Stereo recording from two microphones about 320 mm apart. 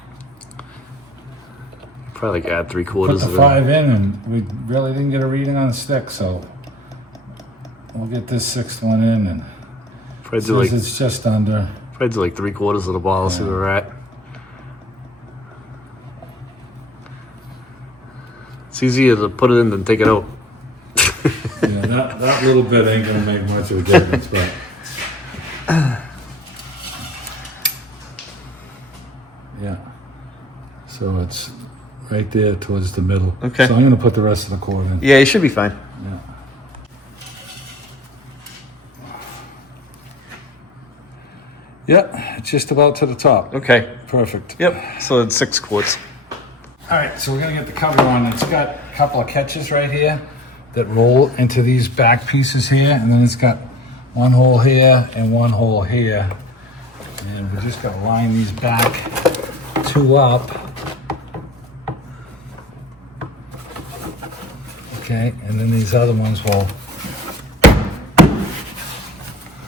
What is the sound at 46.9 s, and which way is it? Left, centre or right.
Speech, left.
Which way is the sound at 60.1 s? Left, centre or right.
Left.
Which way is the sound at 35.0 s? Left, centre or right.
Centre.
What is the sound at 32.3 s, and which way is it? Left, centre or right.
Speech, centre.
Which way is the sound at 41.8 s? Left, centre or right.
Left.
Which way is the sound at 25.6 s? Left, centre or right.
Centre.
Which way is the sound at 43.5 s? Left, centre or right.
Centre.